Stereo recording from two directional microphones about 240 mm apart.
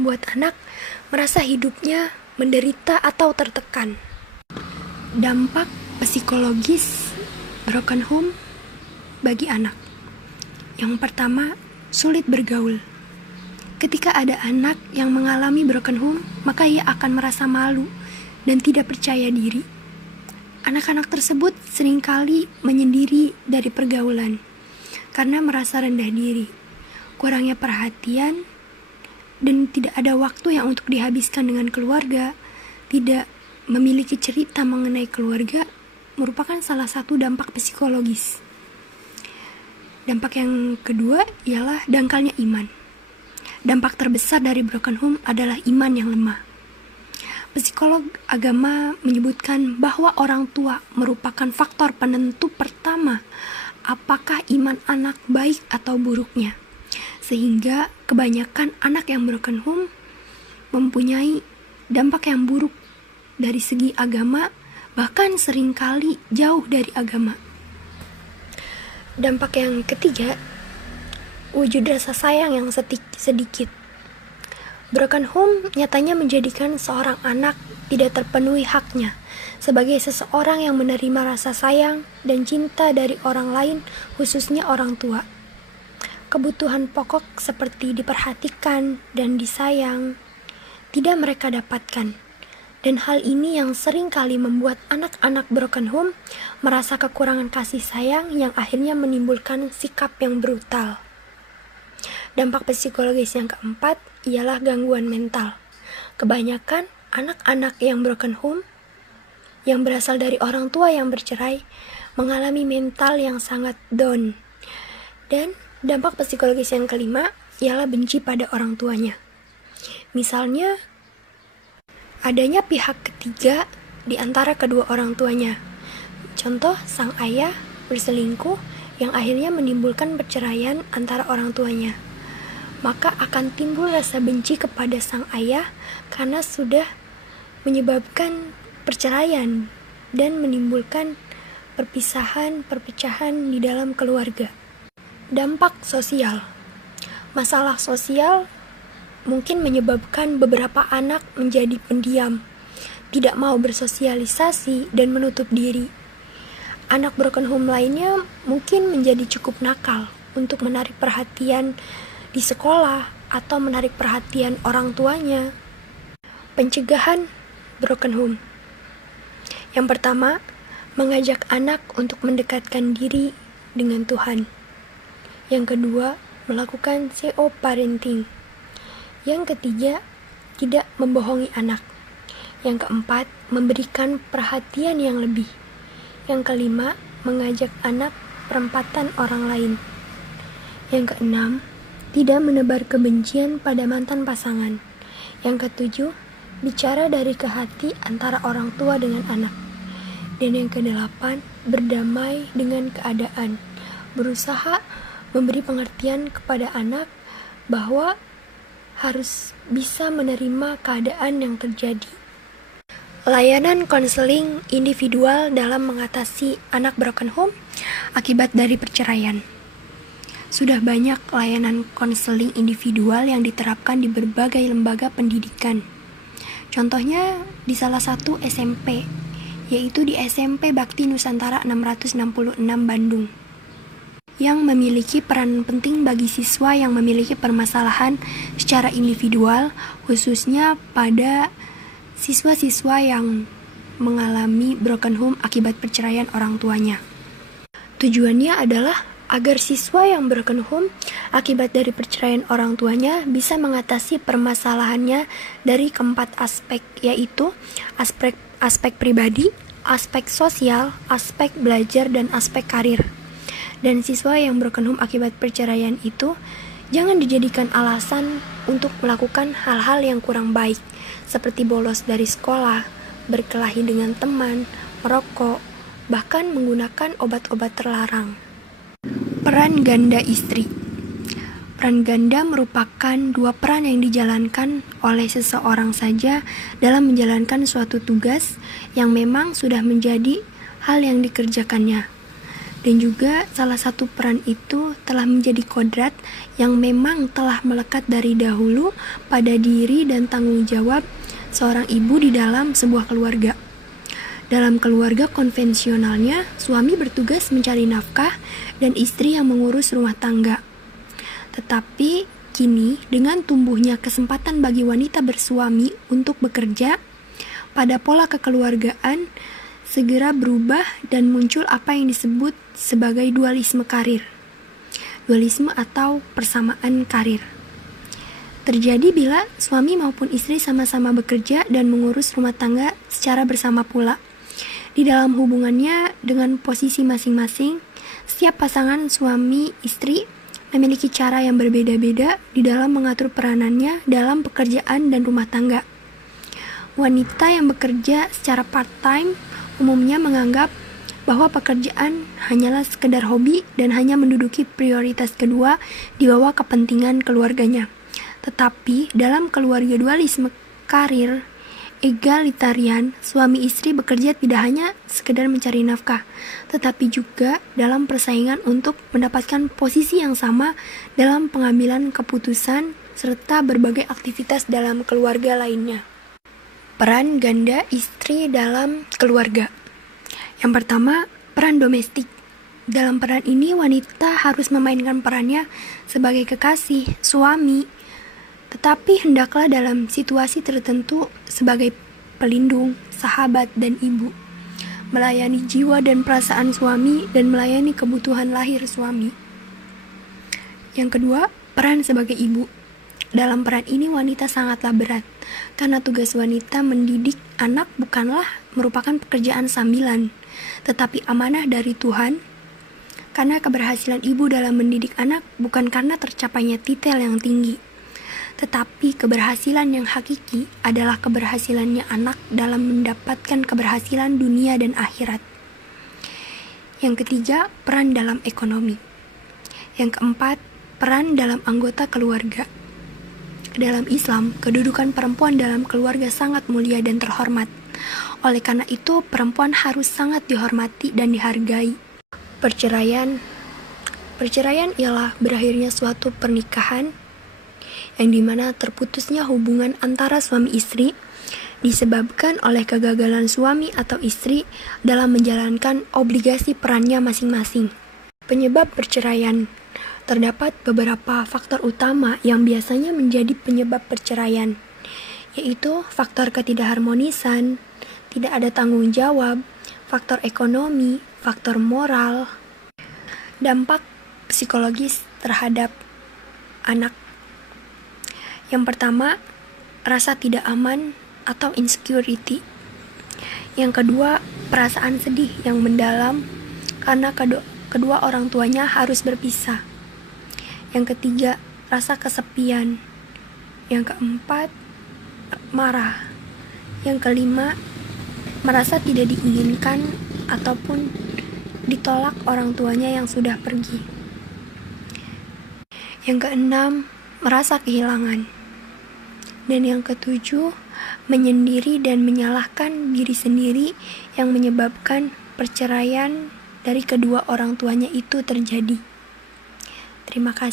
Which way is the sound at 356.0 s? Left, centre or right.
Right.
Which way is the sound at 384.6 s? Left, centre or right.
Right.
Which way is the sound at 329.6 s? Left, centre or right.
Right.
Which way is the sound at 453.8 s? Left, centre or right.
Right.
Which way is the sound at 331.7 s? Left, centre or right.
Right.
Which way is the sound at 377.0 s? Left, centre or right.
Right.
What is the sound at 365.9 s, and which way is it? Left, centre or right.
Speech, right.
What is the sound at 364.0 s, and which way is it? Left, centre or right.
A woman's voice, right.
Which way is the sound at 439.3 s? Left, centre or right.
Right.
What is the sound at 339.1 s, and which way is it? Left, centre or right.
Speech, right.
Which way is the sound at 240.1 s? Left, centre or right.
Right.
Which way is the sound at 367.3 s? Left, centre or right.
Right.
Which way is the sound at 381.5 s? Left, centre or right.
Right.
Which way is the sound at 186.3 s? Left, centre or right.
Right.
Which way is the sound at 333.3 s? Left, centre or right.
Right.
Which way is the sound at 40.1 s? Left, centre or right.
Right.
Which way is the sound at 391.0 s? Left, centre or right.
Right.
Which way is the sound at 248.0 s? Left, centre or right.
Right.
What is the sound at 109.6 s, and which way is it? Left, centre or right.
A woman's voice, right.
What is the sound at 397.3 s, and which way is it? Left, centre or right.
Speech, right.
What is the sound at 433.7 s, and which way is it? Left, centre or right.
Speech, right.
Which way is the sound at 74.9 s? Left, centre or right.
Right.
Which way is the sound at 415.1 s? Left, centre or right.
Right.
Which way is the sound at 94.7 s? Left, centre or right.
Right.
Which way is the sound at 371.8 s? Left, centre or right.
Right.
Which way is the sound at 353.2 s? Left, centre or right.
Right.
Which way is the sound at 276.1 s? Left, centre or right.
Right.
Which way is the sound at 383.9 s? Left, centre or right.
Right.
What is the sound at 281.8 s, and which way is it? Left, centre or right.
A woman's voice, right.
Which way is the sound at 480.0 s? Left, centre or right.
Right.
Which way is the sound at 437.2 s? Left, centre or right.
Right.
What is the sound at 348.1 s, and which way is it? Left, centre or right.
Speech, right.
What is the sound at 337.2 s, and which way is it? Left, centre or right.
Speech, right.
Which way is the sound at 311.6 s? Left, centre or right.
Right.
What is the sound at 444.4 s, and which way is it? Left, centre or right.
Speech, right.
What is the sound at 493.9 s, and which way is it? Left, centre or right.
A woman's voice, right.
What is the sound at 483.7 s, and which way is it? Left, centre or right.
A woman's voice, right.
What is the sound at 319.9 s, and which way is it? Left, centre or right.
Speech, right.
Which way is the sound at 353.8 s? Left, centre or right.
Right.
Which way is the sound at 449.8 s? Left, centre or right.
Right.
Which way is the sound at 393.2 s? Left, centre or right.
Right.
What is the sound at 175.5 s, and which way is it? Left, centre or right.
Speech, right.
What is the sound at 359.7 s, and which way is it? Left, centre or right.
A woman's voice, right.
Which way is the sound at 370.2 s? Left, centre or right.
Right.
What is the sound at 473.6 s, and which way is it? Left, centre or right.
A woman's voice, right.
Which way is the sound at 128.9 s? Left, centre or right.
Right.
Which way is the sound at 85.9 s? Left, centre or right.
Right.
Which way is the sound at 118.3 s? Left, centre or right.
Right.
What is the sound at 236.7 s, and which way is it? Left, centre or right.
A woman's voice, right.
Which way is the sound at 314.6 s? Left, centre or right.
Right.